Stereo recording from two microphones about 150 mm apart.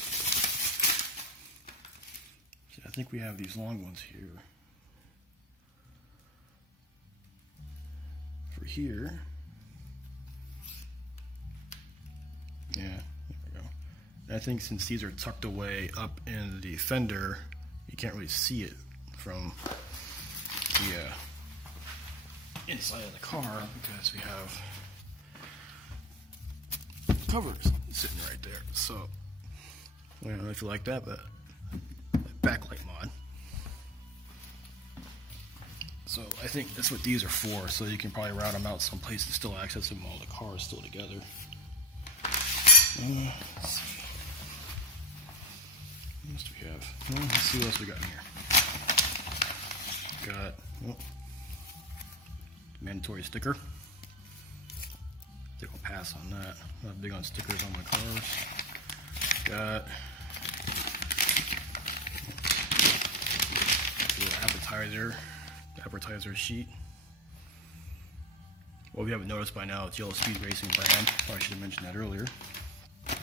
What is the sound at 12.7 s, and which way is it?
Speech, 25° left (ahead or behind).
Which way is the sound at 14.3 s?
15° left (ahead or behind).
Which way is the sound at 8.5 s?
20° left (ahead or behind).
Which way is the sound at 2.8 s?
5° left (ahead or behind).